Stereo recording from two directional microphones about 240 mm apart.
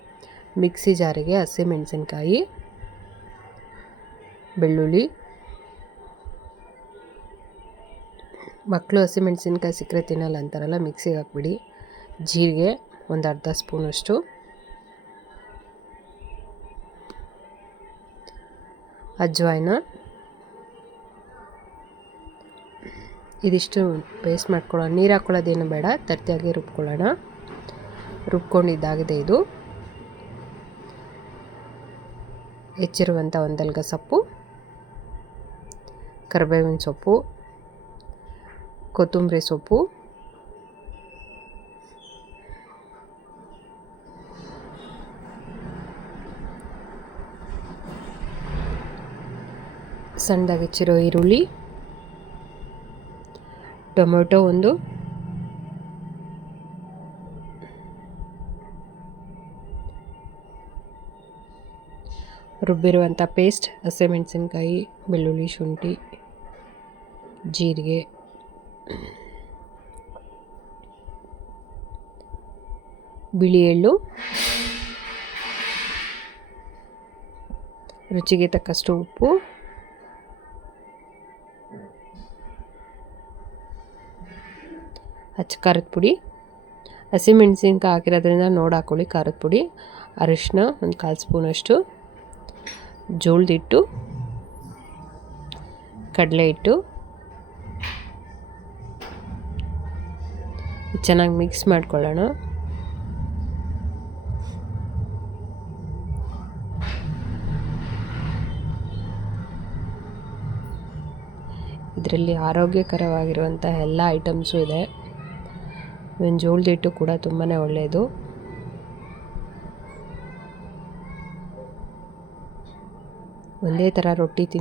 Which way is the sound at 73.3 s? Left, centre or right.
Right.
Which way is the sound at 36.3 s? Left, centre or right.
Centre.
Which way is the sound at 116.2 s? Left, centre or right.
Right.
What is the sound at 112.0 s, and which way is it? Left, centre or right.
A woman's voice, right.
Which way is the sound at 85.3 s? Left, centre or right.
Right.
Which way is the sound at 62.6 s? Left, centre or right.
Right.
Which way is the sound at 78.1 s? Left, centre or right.
Right.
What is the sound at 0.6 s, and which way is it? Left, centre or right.
A woman's voice, centre.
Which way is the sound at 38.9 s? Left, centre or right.
Centre.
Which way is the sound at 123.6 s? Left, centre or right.
Right.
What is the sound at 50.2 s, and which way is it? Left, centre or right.
A woman's voice, right.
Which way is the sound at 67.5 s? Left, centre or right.
Right.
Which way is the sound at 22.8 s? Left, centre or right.
Centre.